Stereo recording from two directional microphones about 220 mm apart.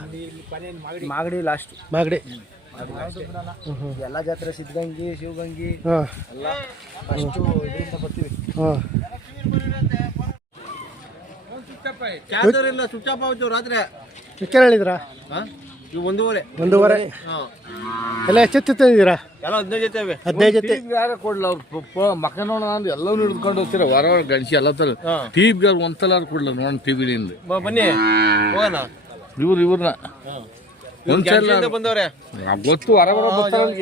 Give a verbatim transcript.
Magadi last Magadi ಎಲ್ಲ ಜಾತ್ರೆ ಸಿದ್ಧಗಂಗಿ ಶಿವಗಂಗಿ ಎಲ್ಲ ಅಷ್ಟು ಇದರಿಂದ ಬರ್ತೀವಿ. ಇಲ್ಲ ಸ್ವಿಚ್ ಆಫ್ ಆಯ್ತು ರಾತ್ರಿ. ಚಿಕ್ಕನ್ ಹೇಳಿದ್ರಾ? ಒಂದೂವರೆ ಒಂದೂವರೆ ಎಲ್ಲ ಎಷ್ಟು ಜೊತೆ ತಂದಿದ್ದೀರಾ? ಎಲ್ಲ ಹದಿನೈದು ಜೊತೆ ಅವೆ. ಹದಿನೈದು ಜೊತೆ ಯಾರು ಕೊಡ್ಲ ಅವ್ರು ಮಕ್ಕ ನೋಡೋಣ ಅಂದ್ರೆ ಎಲ್ಲವೂ ಹಿಡಿದುಕೊಂಡು ಹೋಗ್ತೀರ ಹೊರ ಹೊರ ಗಣಿಸಿ ಎಲ್ಲ ತರ ಟಿವಿ ಒಂದ್ಸಲ ಕೊಡ್ಲ ನೋಡೋಣ ಟಿವಿಲಿಂದ ಬನ್ನಿ ಹೋಗೋಣ. ಇವ್ರು ಇವ್ರನ್ನ ಒಂದ್ಸಲ ಬಂದವ್ರೆ ಗೊತ್ತು ಹೊರ ಹೊರ ಬರ್ತಾರ.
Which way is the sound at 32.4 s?
50° left (ahead or behind).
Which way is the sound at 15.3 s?
55° left (ahead or behind).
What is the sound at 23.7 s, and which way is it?
A man's voice, 40° left (ahead or behind).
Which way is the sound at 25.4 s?
55° left (ahead or behind).